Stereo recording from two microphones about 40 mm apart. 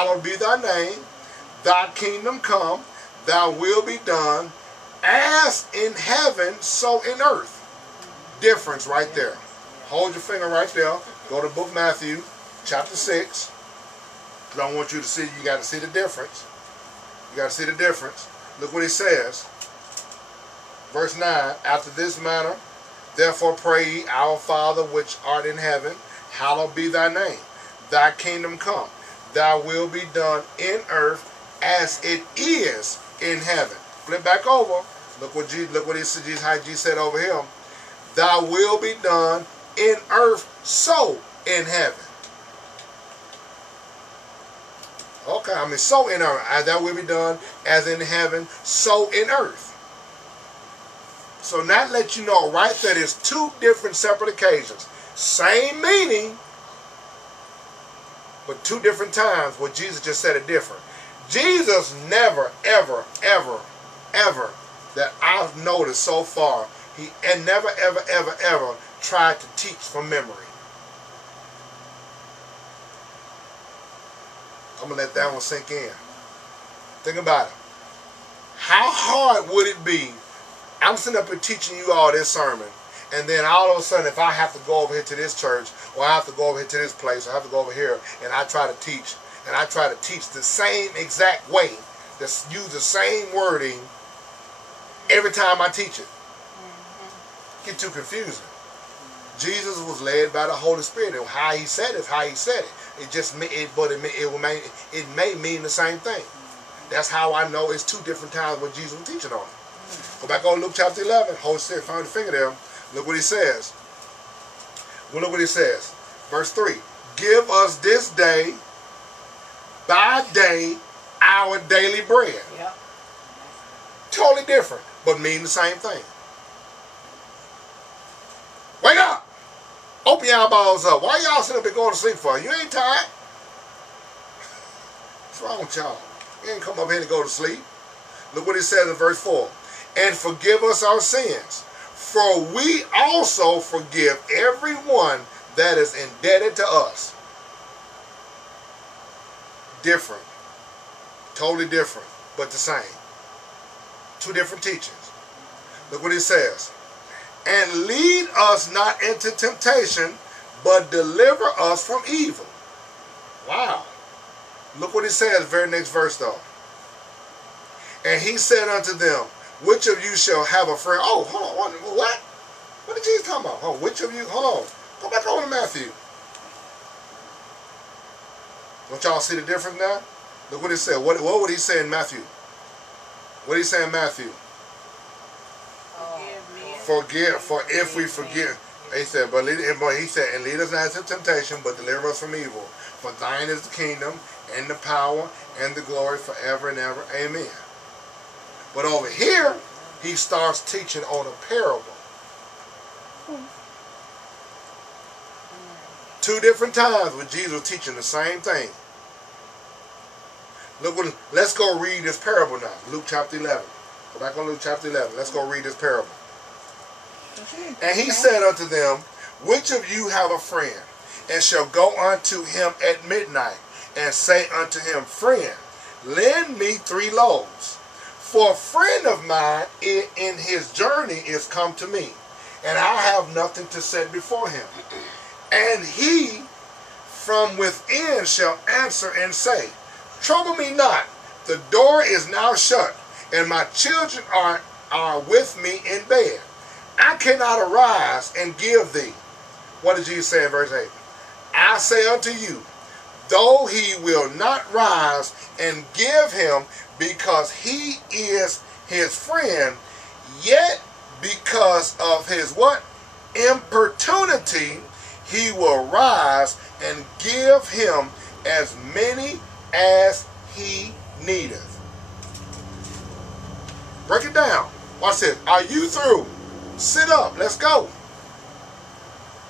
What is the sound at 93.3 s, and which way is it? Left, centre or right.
Speech, centre.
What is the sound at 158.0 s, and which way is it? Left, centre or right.
Speech, centre.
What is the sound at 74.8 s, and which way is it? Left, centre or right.
Speech, centre.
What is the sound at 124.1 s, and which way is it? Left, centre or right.
Speech, centre.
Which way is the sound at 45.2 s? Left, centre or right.
Centre.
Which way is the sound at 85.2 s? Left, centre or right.
Centre.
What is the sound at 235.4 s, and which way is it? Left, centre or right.
A man's voice, left.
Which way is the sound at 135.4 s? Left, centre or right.
Centre.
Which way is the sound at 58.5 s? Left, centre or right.
Centre.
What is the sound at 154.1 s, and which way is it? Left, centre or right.
Speech, centre.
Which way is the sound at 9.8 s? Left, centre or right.
Left.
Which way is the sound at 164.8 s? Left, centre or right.
Centre.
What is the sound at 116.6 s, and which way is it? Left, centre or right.
Speech, centre.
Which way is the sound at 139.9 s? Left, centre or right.
Centre.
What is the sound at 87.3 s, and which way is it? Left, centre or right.
Speech, centre.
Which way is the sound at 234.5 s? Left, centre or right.
Left.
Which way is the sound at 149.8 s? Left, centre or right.
Centre.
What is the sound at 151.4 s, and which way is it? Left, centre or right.
Speech, centre.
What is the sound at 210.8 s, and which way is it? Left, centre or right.
Speech, centre.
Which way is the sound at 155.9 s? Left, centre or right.
Centre.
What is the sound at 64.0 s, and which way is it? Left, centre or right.
Speech, centre.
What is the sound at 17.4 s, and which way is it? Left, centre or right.
Speech, centre.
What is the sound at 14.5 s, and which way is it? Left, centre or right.
Speech, centre.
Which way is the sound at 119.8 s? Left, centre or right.
Centre.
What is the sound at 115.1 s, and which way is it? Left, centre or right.
Speech, centre.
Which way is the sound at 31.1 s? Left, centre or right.
Centre.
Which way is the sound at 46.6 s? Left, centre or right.
Centre.